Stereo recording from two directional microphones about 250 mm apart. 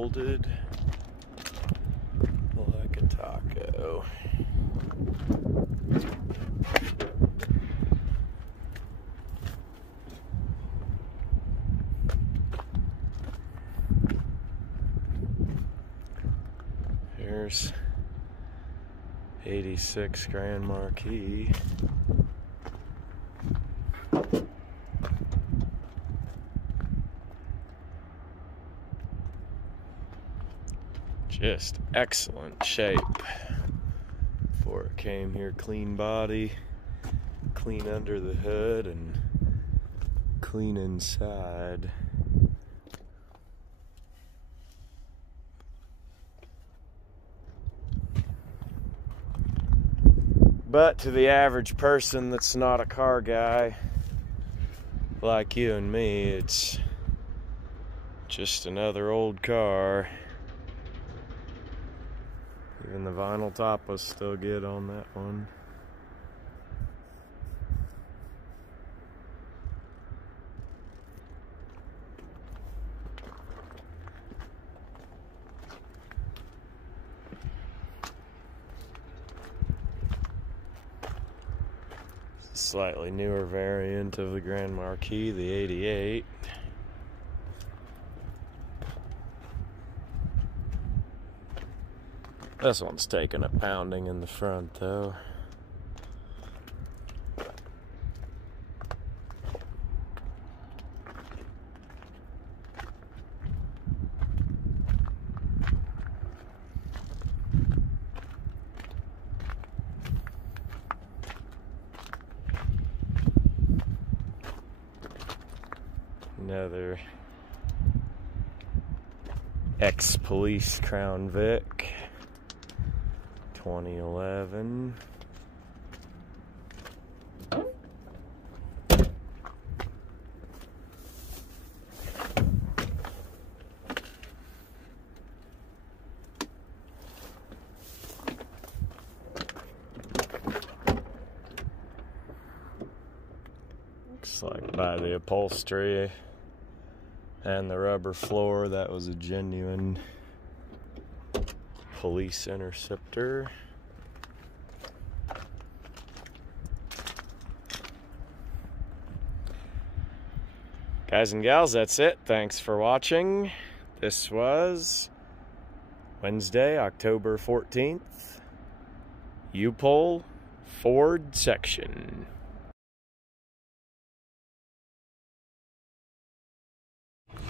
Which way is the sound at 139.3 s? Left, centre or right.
Centre.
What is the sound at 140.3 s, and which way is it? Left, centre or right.
Vehicle, centre.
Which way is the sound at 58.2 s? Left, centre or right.
Centre.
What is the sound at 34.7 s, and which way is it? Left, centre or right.
Speech, centre.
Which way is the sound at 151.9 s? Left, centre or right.
Centre.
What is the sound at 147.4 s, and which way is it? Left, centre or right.
Speech, centre.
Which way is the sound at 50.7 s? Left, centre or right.
Centre.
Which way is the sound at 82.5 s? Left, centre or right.
Centre.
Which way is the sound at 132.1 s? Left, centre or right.
Centre.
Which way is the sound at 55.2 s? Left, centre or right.
Centre.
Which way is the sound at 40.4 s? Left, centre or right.
Centre.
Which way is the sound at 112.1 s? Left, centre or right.
Centre.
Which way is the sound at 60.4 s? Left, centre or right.
Left.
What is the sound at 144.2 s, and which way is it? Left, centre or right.
Speech, centre.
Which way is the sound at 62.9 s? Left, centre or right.
Centre.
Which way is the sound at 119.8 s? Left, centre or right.
Centre.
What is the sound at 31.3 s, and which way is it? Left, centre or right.
Speech, centre.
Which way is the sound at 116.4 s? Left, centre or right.
Centre.